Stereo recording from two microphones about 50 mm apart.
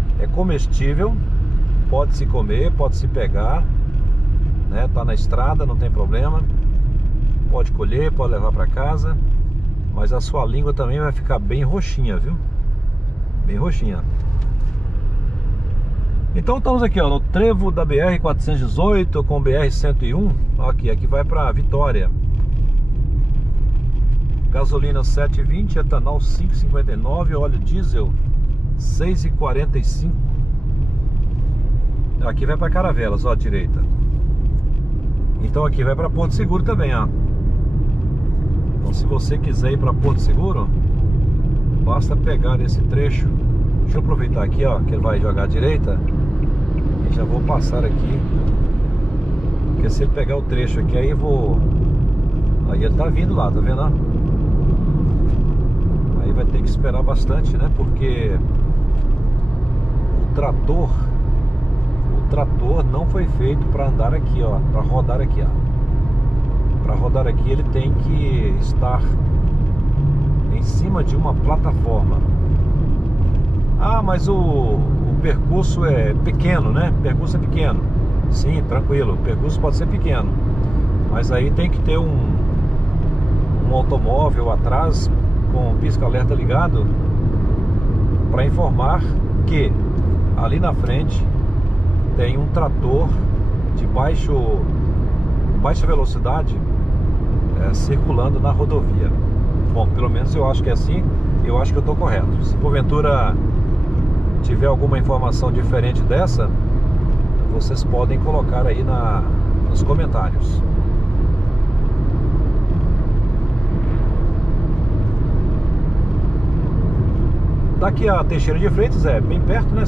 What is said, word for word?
É comestível, pode se comer, pode se pegar, né? Tá na estrada, não tem problema. Pode colher, pode levar para casa. Mas a sua língua também vai ficar bem roxinha, viu? Bem roxinha. Então estamos aqui, ó, no trevo da B R quatrocentos e dezoito com B R cento e um. Aqui, aqui vai para Vitória. Gasolina sete e vinte, etanol cinco e cinquenta e nove, óleo diesel seis e quarenta e cinco. Aqui vai para Caravelas, ó, à direita. Então aqui vai para Porto Seguro também, ó. Então se você quiser ir para Porto Seguro, basta pegar esse trecho. Deixa eu aproveitar aqui, ó, que ele vai jogar à direita. E já vou passar aqui. Porque se ele pegar o trecho aqui, aí eu vou... Aí ele tá vindo lá, tá vendo? Aí vai ter que esperar bastante, né? Porque o trator O trator não foi feito para andar aqui, ó, para rodar aqui, ó. Para rodar aqui ele tem que estar em cima de uma plataforma. Ah, mas o, o percurso é pequeno, né? O percurso é pequeno. Sim, tranquilo, o percurso pode ser pequeno. Mas aí tem que ter um, um automóvel atrás com o pisca-alerta ligado para informar que ali na frente tem um trator de baixo, baixa velocidade é, circulando na rodovia. Bom, pelo menos eu acho que é assim. Eu acho que eu estou correto. Se porventura tiver alguma informação diferente dessa, vocês podem colocar aí na, nos comentários. Daqui a Teixeira de Freitas é bem perto, né?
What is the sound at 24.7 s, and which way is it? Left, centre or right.
Speech, left.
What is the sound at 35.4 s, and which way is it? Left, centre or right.
Speech, centre.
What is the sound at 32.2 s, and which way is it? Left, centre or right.
Speech, centre.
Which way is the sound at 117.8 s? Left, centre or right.
Centre.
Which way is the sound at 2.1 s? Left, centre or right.
Centre.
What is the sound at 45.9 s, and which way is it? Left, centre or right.
Vehicle, centre.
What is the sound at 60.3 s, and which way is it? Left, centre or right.
Speech, centre.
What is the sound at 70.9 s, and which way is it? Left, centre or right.
Speech, centre.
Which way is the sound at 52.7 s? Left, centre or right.
Centre.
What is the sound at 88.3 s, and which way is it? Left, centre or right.
Speech, centre.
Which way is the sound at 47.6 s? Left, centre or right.
Left.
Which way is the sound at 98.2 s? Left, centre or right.
Left.